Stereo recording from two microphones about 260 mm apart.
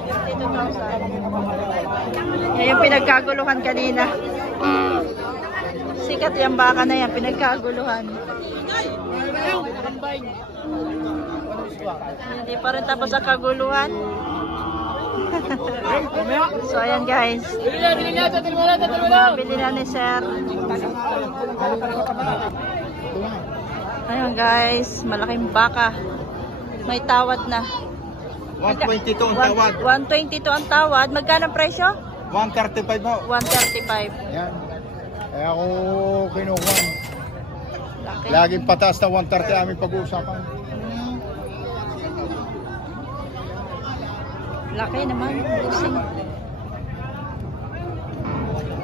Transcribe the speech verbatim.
Yan yung pinagkaguluhan kanina. Sikat yung baka na yan, pinagkaguluhan. Hindi pa rin tapos ang kaguluhan. So ayan guys, nabili na ni sir. Ayan guys, malaking baka. May tawad na. one twenty-two ang tawad. one twenty-two ang tawad. Magkano ang presyo? one thirty-five mo. one thirty-five. Ayan. Kaya ako kinukuha. Laging pataas na one thirty aming pag-uusapan. Hmm. Laki naman. Busing.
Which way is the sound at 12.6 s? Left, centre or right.
Centre.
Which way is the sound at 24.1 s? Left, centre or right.
Centre.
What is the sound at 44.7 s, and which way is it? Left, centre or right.
Speech, centre.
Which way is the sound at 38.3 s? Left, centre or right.
Left.